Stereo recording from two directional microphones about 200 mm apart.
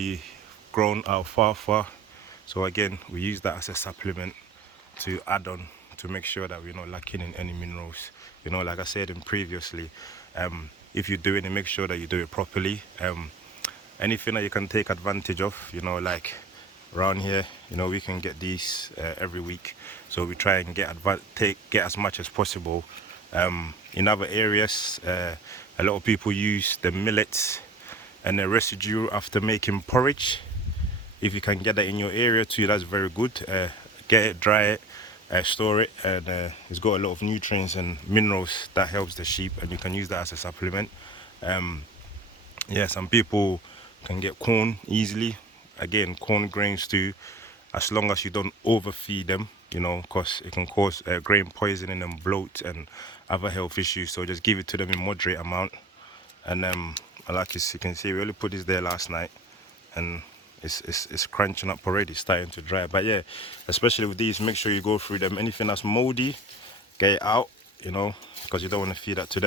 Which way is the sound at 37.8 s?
20° left (ahead or behind).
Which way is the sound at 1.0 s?
35° right (ahead or behind).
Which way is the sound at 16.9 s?
20° left (ahead or behind).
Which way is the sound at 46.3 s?
15° left (ahead or behind).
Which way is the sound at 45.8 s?
20° left (ahead or behind).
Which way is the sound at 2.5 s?
15° left (ahead or behind).